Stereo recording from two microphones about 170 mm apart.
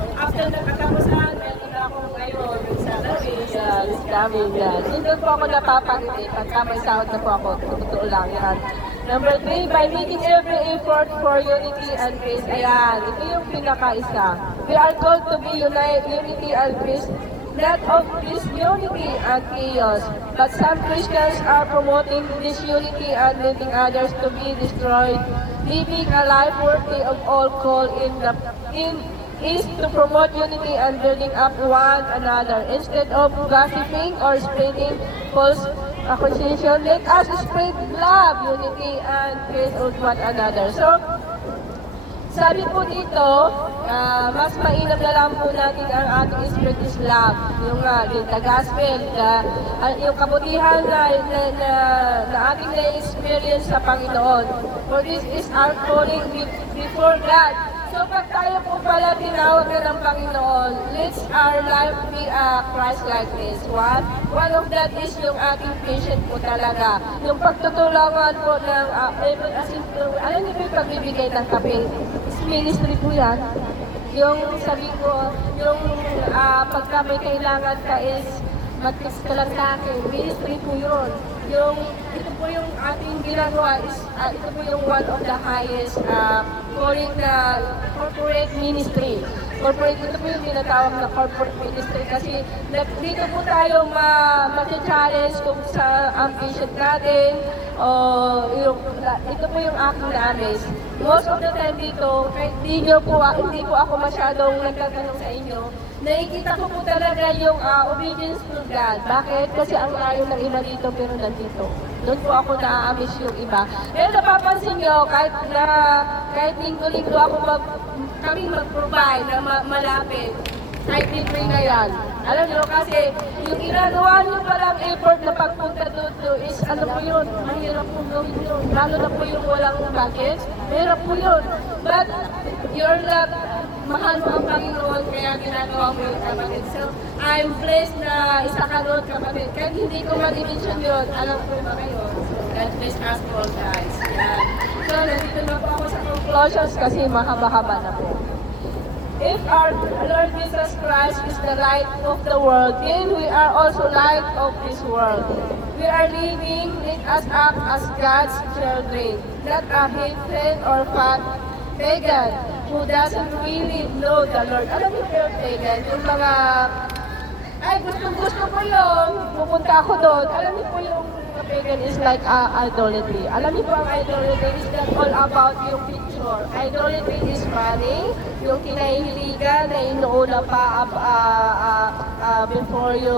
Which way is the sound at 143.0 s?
10° left (ahead or behind).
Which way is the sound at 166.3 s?
25° right (ahead or behind).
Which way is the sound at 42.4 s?
25° right (ahead or behind).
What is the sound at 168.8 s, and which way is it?
Speech, 25° right (ahead or behind).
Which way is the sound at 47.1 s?
25° right (ahead or behind).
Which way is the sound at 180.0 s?
25° right (ahead or behind).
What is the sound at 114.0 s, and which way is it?
Speech, 25° right (ahead or behind).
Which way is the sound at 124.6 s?
25° right (ahead or behind).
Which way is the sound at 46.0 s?
25° right (ahead or behind).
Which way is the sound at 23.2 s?
25° right (ahead or behind).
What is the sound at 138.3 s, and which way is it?
Speech, 25° right (ahead or behind).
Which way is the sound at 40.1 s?
25° right (ahead or behind).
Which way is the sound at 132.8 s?
25° right (ahead or behind).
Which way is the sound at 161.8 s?
25° right (ahead or behind).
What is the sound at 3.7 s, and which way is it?
A woman's voice, 25° right (ahead or behind).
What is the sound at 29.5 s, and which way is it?
A woman's voice, 25° right (ahead or behind).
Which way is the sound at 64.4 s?
25° right (ahead or behind).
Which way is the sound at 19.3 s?
25° right (ahead or behind).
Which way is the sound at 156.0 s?
25° right (ahead or behind).